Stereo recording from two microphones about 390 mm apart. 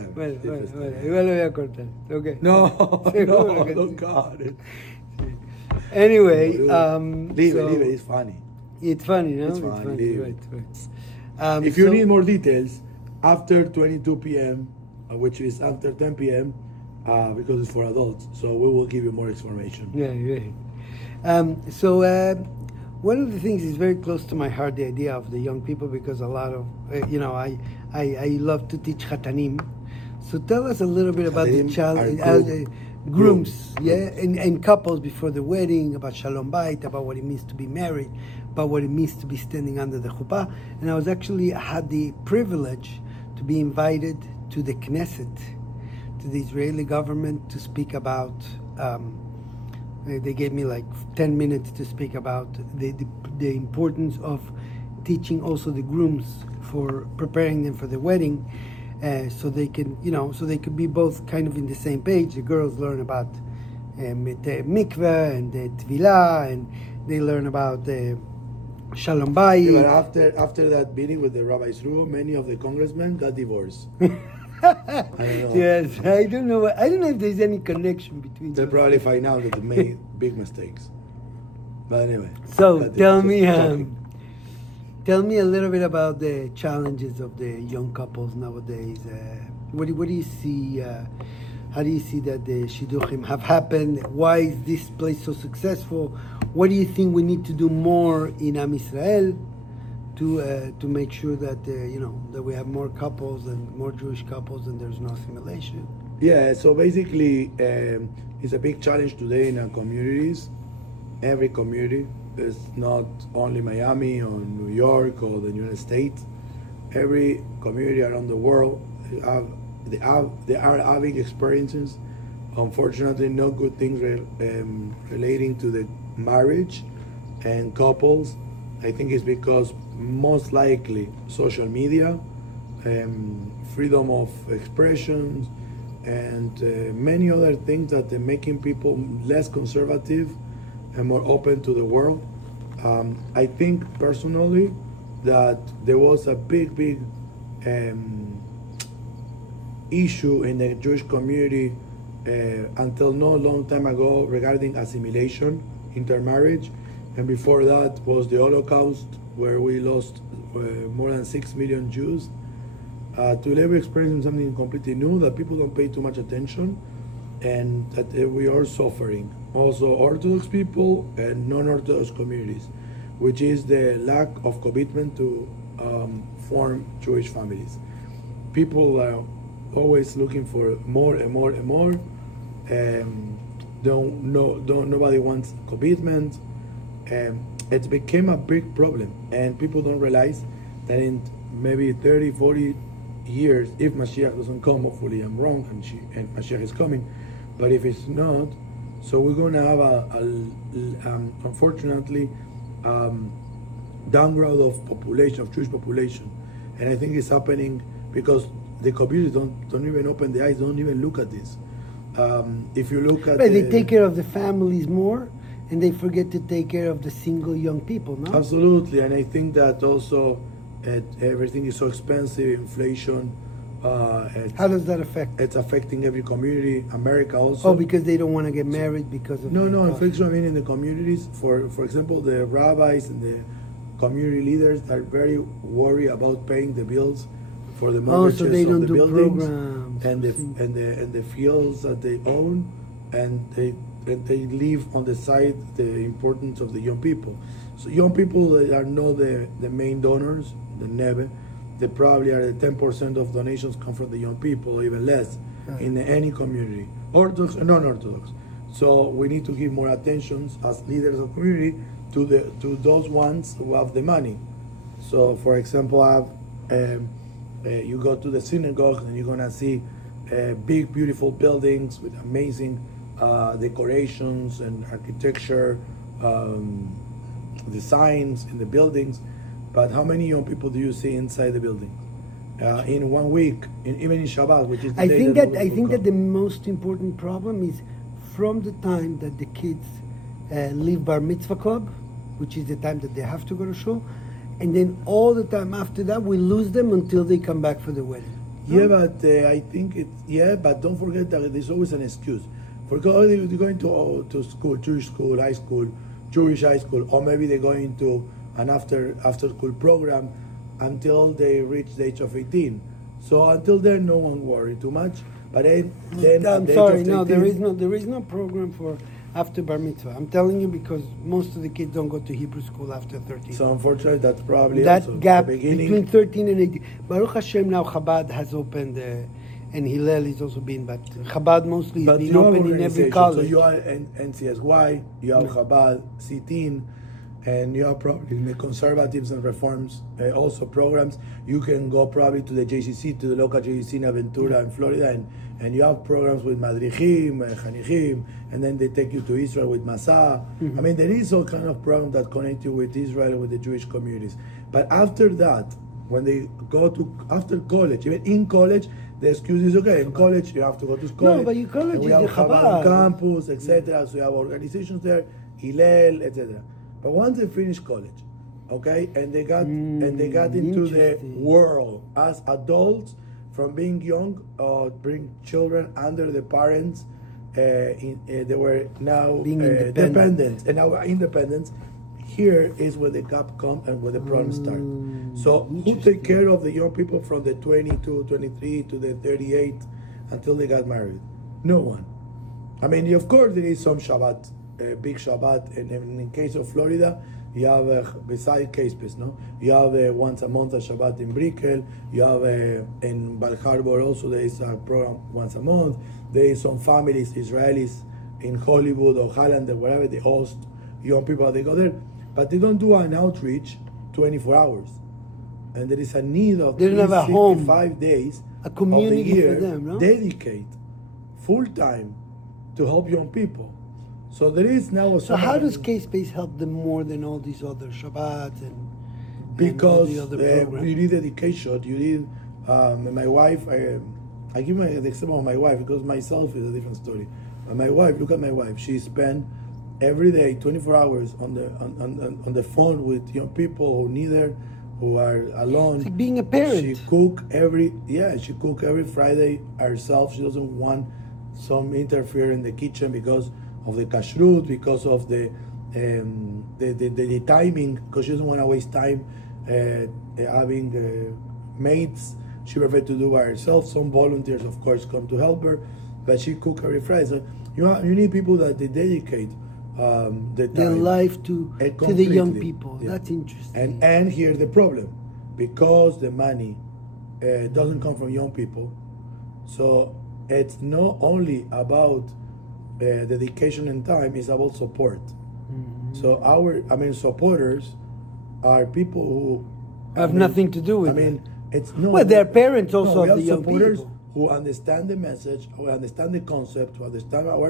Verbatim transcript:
Bueno, bueno, bueno, igual lo voy a cortar. Okay. No, no, no, got it. Anyway, um, leave so, it, leave it. It's funny. It's funny, no? It's funny. It's funny. Right, right. Um, if you so, need more details, after twenty-two p.m., uh, which is after ten p.m., uh, because it's for adults, so we will give you more information. Yeah, yeah. Um, so uh, one of the things is very close to my heart, the idea of the young people, because a lot of, uh, you know, I, I, I love to teach Khatanim. So tell us a little bit about Khatanim the child, uh, the grooms, yeah, and, and couples before the wedding, about Shalom Bayit, about what it means to be married, about what it means to be standing under the chuppah. And I was actually, I had the privilege to be invited to the Knesset, to the Israeli government, to speak about, um, they gave me like ten minutes to speak about the, the, the importance of teaching also the grooms, for preparing them for the wedding. Uh, so they can, you know, so they could be both kind of in the same page. The girls learn about um, the mikveh and the tvilah, and they learn about the uh, Shalom Bayit. Yeah, but after after that meeting with the Rabbi Sruo, many of the congressmen got divorced. I don't know. Yes, I don't know. I don't know if there's any connection between. They'll probably find out that they made big mistakes. But anyway. So tell me. Um, Tell me a little bit about the challenges of the young couples nowadays. Uh, what, do, what do you see? Uh, how do you see that the shidduchim have happened? Why is this place so successful? What do you think we need to do more in Am Yisrael to uh, to make sure that uh, you know that we have more couples and more Jewish couples and there's no assimilation? Yeah. So basically, um, it's a big challenge today in our communities. Every community. It's not only Miami or New York or the United States. Every community around the world, have, they, have, they are having experiences. Unfortunately, no good things re, um, relating to the marriage and couples. I think it's because most likely social media, um, freedom of expression, and uh, many other things that are making people less conservative and more open to the world. Um, I think personally that there was a big, big um, issue in the Jewish community uh, until no long time ago regarding assimilation, intermarriage, and before that was the Holocaust, where we lost uh, more than six million Jews. Uh, to live experiencing something completely new that people don't pay too much attention, and that uh, we are suffering. Also Orthodox people and non-Orthodox communities, which is the lack of commitment to um, form Jewish families. People are always looking for more and more and more. Um, don't know, don't nobody wants commitment. Um, it became a big problem, and people don't realize that in maybe thirty, forty years, if Mashiach doesn't come, hopefully I'm wrong, and, she, and Mashiach is coming, but if it's not, so we're going to have a, a um, unfortunately, um, downgrade of population, of Jewish population, and I think it's happening because the communities don't don't even open the eyes, don't even look at this. Um, if you look at, but the, they take care of the families more, and they forget to take care of the single young people, no? Absolutely, and I think that also uh, everything is so expensive, inflation. Uh, How does that affect? It's affecting every community. America also. Oh, because they don't want to get married because of. No, no, inflation. I mean, in the communities, for for example, the rabbis and the community leaders are very worried about paying the bills for the mortgages oh, so they don't of the do buildings programs, and the and the and the fields that they own, and they and they leave on the side the importance of the young people. So young people are not the the main donors, the neve. They probably are the ten percent of donations come from the young people, or even less, right. in any community, Orthodox and non-Orthodox. So we need to give more attention as leaders of community to the to those ones who have the money. So, for example, I have, um, uh, you go to the synagogue and you're gonna see uh, big, beautiful buildings with amazing uh, decorations and architecture, um, designs in the buildings. But how many young people do you see inside the building? Uh, in one week, in, even in Shabbat, which is the I day think that, that I think come. that the most important problem is from the time that the kids uh, leave Bar Mitzvah Club, which is the time that they have to go to shul, and then all the time after that we lose them until they come back for the wedding. Yeah, no? but uh, I think it. Yeah, but don't forget that there's always an excuse. For going to uh, to school, Jewish school, high school, Jewish high school, or maybe they're going to an after after school program until they reach the age of eighteen. So until then, no one worry too much. But then, then I'm the sorry, no, there is no there is no program for after Bar Mitzvah. I'm telling you because most of the kids don't go to Hebrew school after thirteen. So unfortunately, that's probably that also gap the between thirteen and eighteen. Baruch Hashem, now Chabad has opened, uh, and Hillel is also been, but Chabad mostly is being open in every college. So you are N C S Y, you have Chabad, Sitin, and you have probably in the conservatives and reforms uh, also programs. You can go probably to the J C C, to the local J C C in Aventura in Florida, and, and you have programs with Madrichim, uh, Chanichim, and then they take you to Israel with Masa. Mm-hmm. I mean, there is all kind of program that connect you with Israel and with the Jewish communities. But after that, when they go to, after college, even in college, the excuse is, okay, in college you have to go to college. No, but in college we have Chabad campus, et cetera. So you have organizations there, Hillel, et cetera. But once they finish college, okay, and they got mm, and they got into the world as adults, from being young, uh, bring children under the parents, uh, in, uh, they were now being uh, dependent, and now independence. Here is where the gap comes and where the problems mm, start. So who take care of the young people from the twenty-two, twenty-three to the thirty-eight until they got married? No one. I mean, of course, there is some Shabbat. Uh, big Shabbat, and in, in case of Florida, you have uh, beside K-Space, no? You have uh, once a month a Shabbat in Brickell. You have uh, in Bal Harbor also there is a program once a month. There is some families, Israelis in Hollywood or Holland or wherever, they host young people, they go there, but they don't do an outreach twenty-four hours. And there is a need of three hundred sixty-five days a community of the year for them, no? Dedicate full time to help young people. So there is now a So how does K-Space help them more than all these other Shabbats and because and all the other programs? Uh, you need dedication. You need um, my wife. I, I give my the example of my wife because myself is a different story. But my wife, look at my wife. She spent every day twenty-four hours on the on, on, on the phone with young people who need her, who are alone. It's like being a parent. She cook every yeah. She cook every Friday herself. She doesn't want some interfere in the kitchen because of the kashrut, because of the um, the, the, the, the timing, because she doesn't want to waste time uh, having uh, maids. She prefers to do by herself. Some volunteers, of course, come to help her, but she cook every Friday. So you have, you need people that they dedicate um, the time, their life to to the young people. Yeah. That's interesting. And and here's the problem, because the money uh, doesn't come from young people, so it's not only about Uh, dedication and time, is about support. Mm-hmm. So our, I mean, supporters are people who have I mean, nothing to do with it. I mean, it. it's no. Well, they're parents also no, of the young supporters people who understand the message, who understand the concept, who understand our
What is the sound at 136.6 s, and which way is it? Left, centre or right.
A man's voice, right.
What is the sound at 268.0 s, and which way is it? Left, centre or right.
A man's voice, right.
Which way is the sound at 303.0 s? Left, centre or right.
Right.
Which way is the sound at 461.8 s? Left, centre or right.
Right.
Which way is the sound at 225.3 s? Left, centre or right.
Right.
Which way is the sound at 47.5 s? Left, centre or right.
Centre.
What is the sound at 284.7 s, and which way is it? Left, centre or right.
Speech, centre.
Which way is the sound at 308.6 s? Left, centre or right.
Right.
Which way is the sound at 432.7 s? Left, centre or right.
Right.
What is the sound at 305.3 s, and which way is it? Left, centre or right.
A man's voice, right.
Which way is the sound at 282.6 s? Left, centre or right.
Right.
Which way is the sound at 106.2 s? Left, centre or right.
Right.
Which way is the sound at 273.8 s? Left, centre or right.
Right.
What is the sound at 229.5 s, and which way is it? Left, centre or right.
Speech, right.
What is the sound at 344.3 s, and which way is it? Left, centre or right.
Speech, right.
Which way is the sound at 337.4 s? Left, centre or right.
Right.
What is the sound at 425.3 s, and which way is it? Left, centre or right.
Speech, centre.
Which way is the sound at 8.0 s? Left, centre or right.
Right.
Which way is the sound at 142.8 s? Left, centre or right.
Right.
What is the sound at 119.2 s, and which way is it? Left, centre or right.
A man's voice, right.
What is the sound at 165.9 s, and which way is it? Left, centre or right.
Speech, right.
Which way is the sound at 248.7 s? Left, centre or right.
Right.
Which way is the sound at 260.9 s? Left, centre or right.
Right.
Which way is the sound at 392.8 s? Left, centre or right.
Right.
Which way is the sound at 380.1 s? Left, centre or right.
Right.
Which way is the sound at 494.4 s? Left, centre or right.
Right.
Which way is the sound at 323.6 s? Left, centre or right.
Right.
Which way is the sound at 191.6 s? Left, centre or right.
Right.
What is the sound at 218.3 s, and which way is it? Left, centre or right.
Speech, right.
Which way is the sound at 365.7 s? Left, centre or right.
Right.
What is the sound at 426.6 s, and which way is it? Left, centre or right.
Speech, centre.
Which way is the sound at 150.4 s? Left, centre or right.
Right.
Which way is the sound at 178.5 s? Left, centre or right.
Right.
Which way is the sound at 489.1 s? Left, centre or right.
Right.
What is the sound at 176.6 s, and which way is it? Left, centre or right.
Speech, right.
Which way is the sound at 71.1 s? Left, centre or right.
Right.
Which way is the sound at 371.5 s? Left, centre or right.
Right.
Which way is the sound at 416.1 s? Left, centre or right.
Right.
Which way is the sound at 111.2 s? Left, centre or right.
Right.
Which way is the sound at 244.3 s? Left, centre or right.
Right.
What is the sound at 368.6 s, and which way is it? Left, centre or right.
Speech, right.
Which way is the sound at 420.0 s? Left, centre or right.
Right.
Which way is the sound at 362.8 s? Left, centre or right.
Right.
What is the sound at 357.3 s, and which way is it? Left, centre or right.
Speech, right.